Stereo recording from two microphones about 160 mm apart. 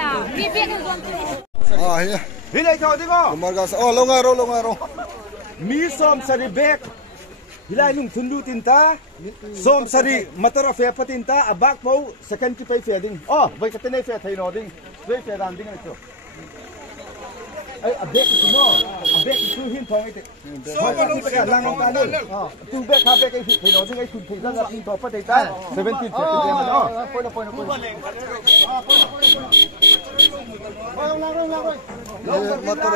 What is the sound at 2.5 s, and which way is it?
A man's voice, 25° left (ahead or behind).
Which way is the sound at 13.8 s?
25° left (ahead or behind).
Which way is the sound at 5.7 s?
55° left (ahead or behind).